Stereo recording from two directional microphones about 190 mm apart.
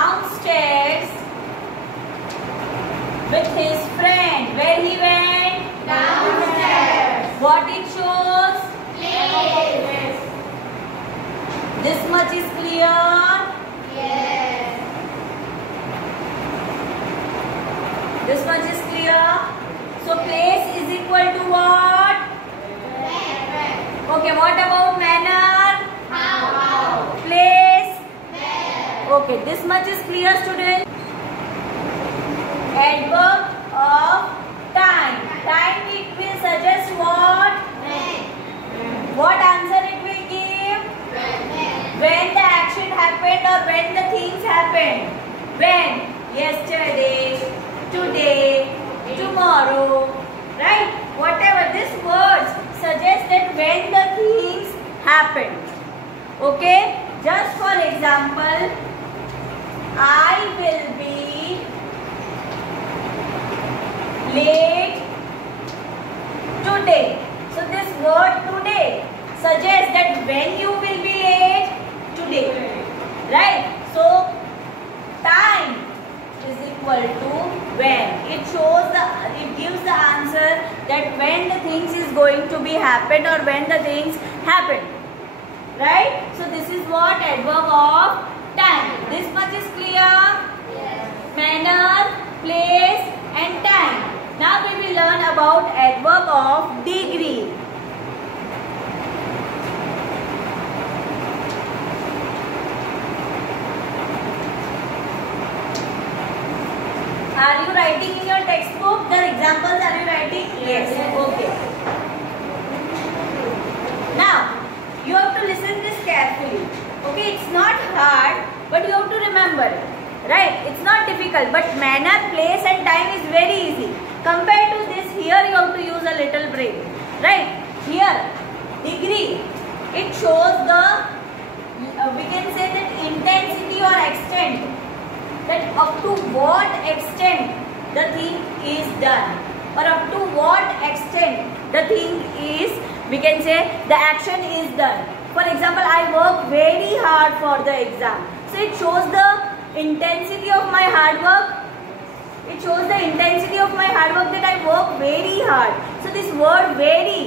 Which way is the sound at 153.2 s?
15° right (ahead or behind).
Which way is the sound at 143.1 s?
Centre (ahead or behind).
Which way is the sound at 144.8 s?
15° right (ahead or behind).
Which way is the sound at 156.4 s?
10° right (ahead or behind).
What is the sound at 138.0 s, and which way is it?
A woman's voice, 35° left (ahead or behind).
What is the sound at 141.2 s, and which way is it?
A woman's voice, 15° left (ahead or behind).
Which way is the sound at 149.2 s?
10° right (ahead or behind).